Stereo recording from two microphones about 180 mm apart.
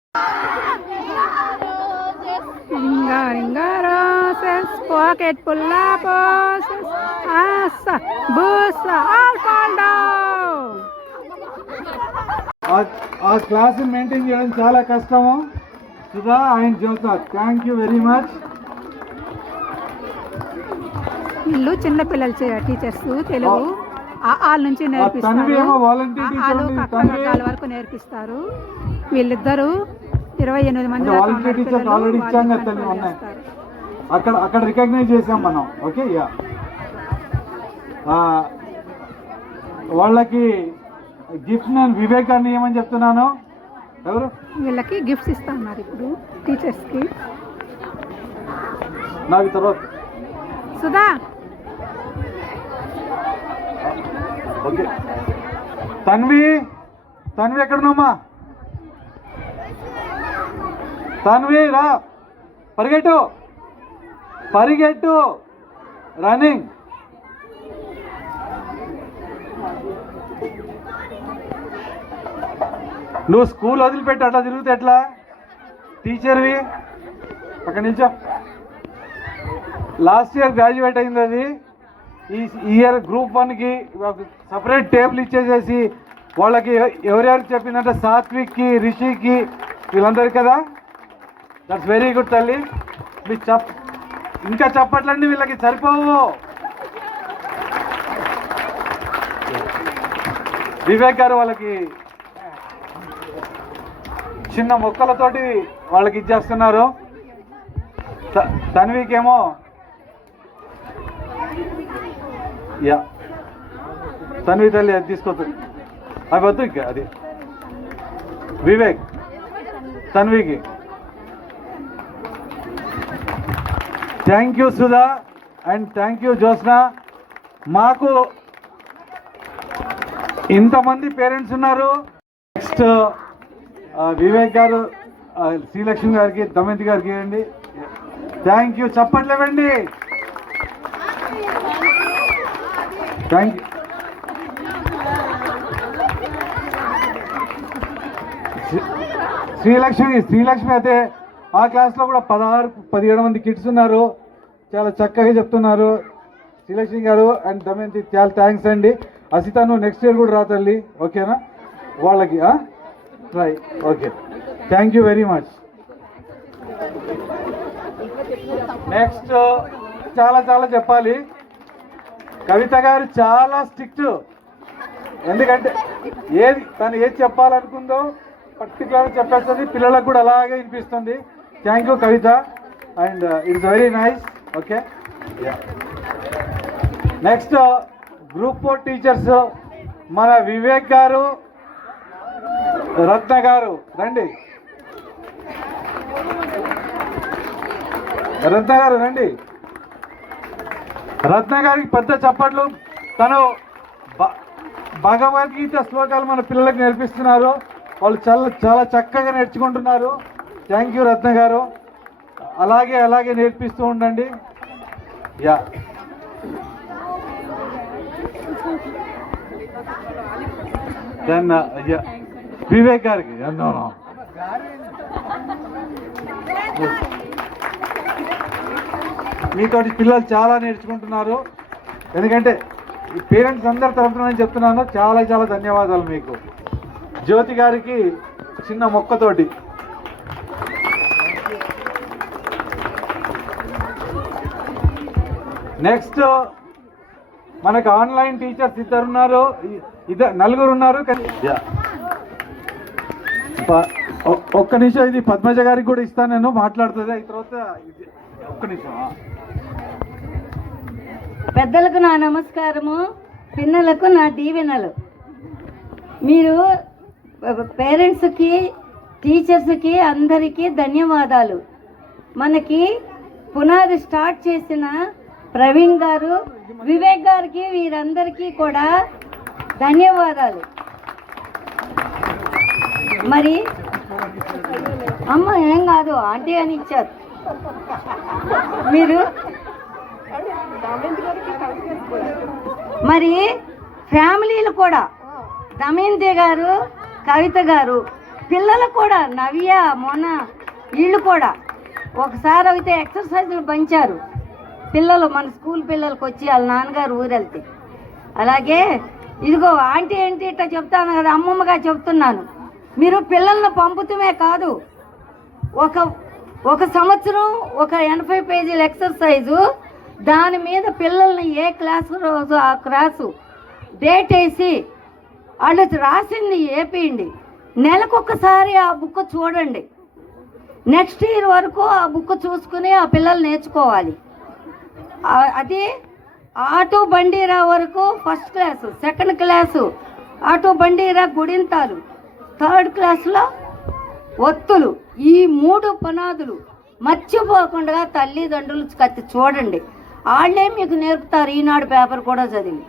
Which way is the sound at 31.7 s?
10° left (ahead or behind).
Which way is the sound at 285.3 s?
5° right (ahead or behind).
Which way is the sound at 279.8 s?
5° left (ahead or behind).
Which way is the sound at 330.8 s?
5° right (ahead or behind).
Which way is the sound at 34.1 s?
15° left (ahead or behind).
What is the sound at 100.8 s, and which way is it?
A man's voice, 10° left (ahead or behind).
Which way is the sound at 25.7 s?
15° left (ahead or behind).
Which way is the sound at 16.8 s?
15° left (ahead or behind).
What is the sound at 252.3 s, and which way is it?
Run, 65° right (ahead or behind).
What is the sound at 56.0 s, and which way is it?
Speech, 15° left (ahead or behind).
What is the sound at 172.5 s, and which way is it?
A man's voice, 15° left (ahead or behind).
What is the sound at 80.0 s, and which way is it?
A man's voice, 15° left (ahead or behind).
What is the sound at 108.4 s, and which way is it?
A man's voice, 5° left (ahead or behind).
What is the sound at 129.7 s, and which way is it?
Run, 90° right.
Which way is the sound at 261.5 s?
5° left (ahead or behind).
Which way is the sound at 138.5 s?
15° left (ahead or behind).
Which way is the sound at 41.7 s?
15° left (ahead or behind).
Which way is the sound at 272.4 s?
5° left (ahead or behind).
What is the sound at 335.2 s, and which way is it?
A woman's voice, centre (ahead or behind).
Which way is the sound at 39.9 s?
15° left (ahead or behind).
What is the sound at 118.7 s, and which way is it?
A man's voice, 10° left (ahead or behind).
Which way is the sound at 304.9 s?
15° right (ahead or behind).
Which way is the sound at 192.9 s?
15° left (ahead or behind).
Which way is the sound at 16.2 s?
5° left (ahead or behind).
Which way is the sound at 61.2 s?
15° left (ahead or behind).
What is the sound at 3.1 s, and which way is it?
Child singing, centre (ahead or behind).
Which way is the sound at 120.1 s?
10° left (ahead or behind).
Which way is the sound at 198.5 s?
15° left (ahead or behind).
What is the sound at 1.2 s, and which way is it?
Children playing, 15° right (ahead or behind).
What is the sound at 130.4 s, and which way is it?
A man's voice, 10° left (ahead or behind).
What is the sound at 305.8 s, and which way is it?
A woman's voice, 15° right (ahead or behind).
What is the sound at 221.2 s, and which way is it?
A man's voice, 10° left (ahead or behind).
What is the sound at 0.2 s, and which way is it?
Chatter, 10° right (ahead or behind).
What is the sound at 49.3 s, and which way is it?
Speech, 15° left (ahead or behind).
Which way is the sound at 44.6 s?
Centre (ahead or behind).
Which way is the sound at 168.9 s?
15° left (ahead or behind).